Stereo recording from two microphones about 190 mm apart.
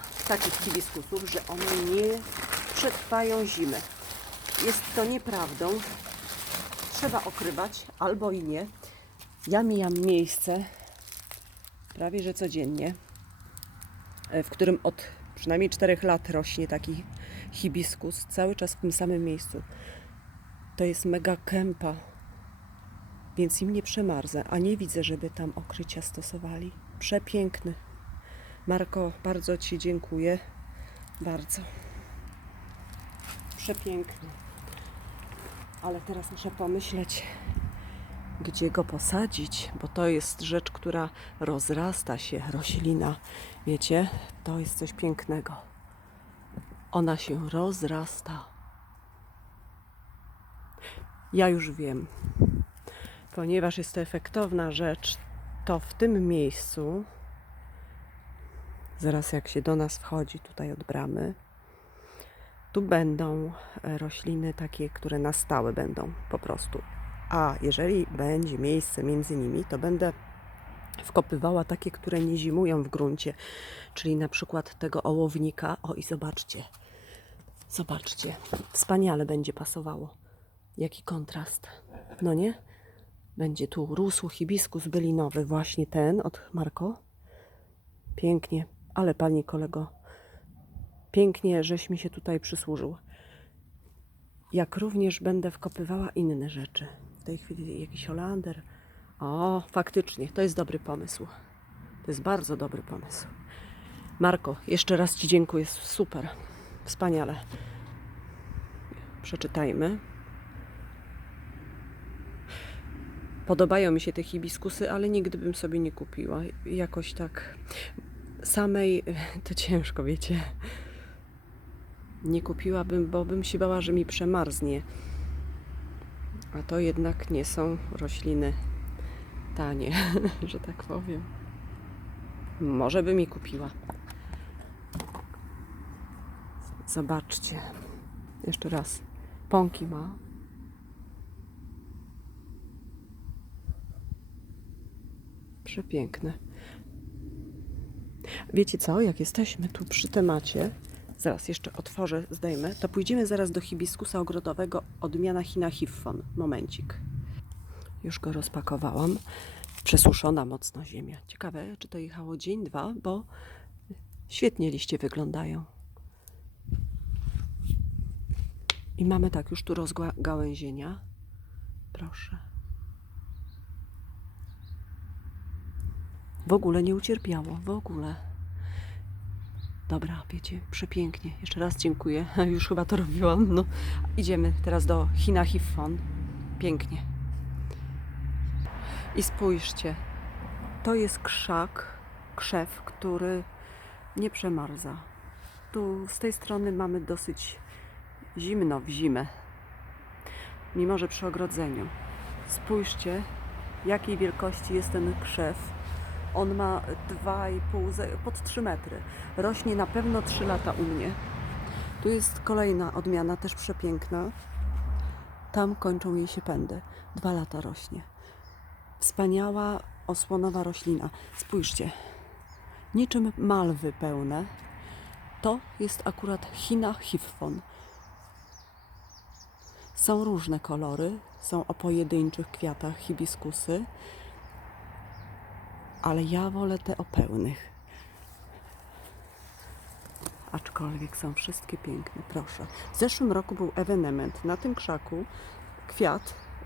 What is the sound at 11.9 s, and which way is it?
Speech, 50° right (ahead or behind).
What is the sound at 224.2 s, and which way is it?
Speech, 20° left (ahead or behind).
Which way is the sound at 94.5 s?
10° right (ahead or behind).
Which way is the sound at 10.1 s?
40° right (ahead or behind).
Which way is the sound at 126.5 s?
Centre (ahead or behind).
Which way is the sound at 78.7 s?
10° right (ahead or behind).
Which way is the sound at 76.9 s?
40° right (ahead or behind).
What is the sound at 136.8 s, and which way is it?
Speech, 10° right (ahead or behind).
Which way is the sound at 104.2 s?
5° right (ahead or behind).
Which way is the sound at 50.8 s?
10° left (ahead or behind).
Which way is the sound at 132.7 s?
Centre (ahead or behind).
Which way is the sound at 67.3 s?
15° left (ahead or behind).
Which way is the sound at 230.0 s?
25° left (ahead or behind).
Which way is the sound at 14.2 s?
55° right (ahead or behind).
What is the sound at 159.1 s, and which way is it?
Speech, 30° left (ahead or behind).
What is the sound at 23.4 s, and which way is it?
Speech, 40° right (ahead or behind).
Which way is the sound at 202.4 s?
10° left (ahead or behind).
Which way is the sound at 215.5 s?
20° left (ahead or behind).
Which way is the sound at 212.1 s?
25° left (ahead or behind).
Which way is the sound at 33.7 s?
40° right (ahead or behind).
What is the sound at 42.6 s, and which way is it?
Speech, 30° left (ahead or behind).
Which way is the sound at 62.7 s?
5° left (ahead or behind).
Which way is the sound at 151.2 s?
5° right (ahead or behind).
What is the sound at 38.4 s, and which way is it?
Speech, 20° right (ahead or behind).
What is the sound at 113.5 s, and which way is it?
Speech, centre (ahead or behind).